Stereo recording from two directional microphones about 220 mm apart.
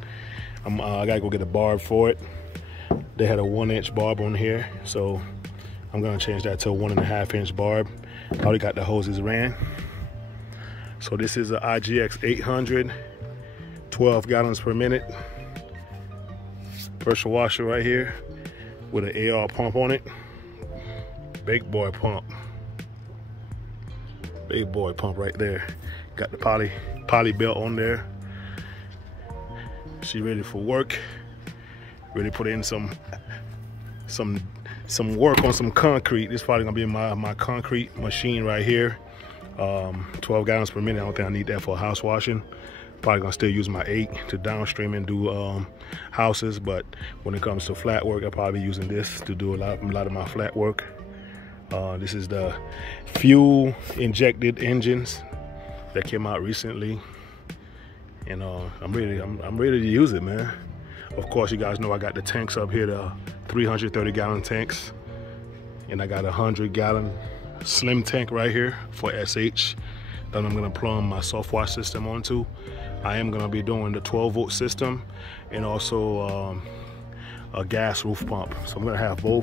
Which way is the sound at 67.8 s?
5° right (ahead or behind).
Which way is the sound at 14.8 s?
5° left (ahead or behind).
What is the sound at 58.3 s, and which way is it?
Speech, centre (ahead or behind).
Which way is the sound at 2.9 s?
25° left (ahead or behind).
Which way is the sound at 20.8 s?
10° right (ahead or behind).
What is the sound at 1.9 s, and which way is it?
Speech, 15° left (ahead or behind).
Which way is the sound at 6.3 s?
Centre (ahead or behind).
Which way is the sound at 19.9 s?
10° right (ahead or behind).